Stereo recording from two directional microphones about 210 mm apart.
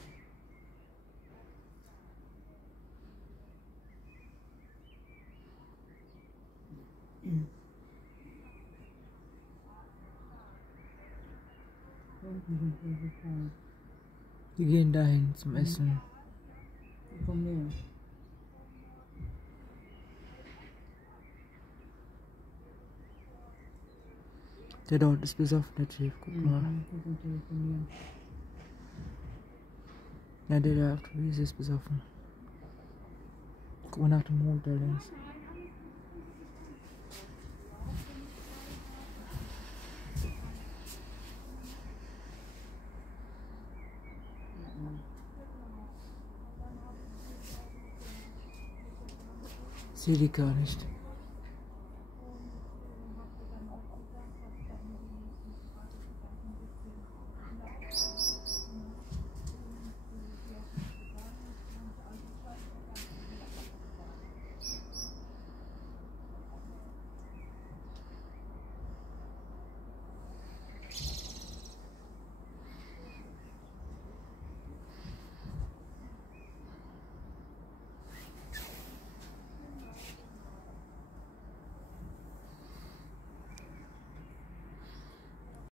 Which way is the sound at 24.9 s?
15° left (ahead or behind).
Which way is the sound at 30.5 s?
15° left (ahead or behind).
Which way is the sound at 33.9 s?
20° left (ahead or behind).